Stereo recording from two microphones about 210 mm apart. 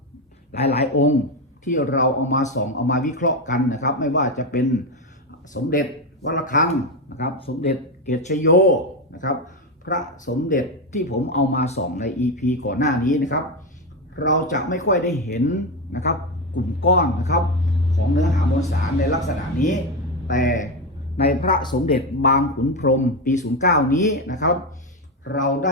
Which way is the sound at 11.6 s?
30° left (ahead or behind).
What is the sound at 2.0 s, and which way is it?
A man's voice, 35° left (ahead or behind).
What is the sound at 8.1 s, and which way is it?
A man's voice, 35° left (ahead or behind).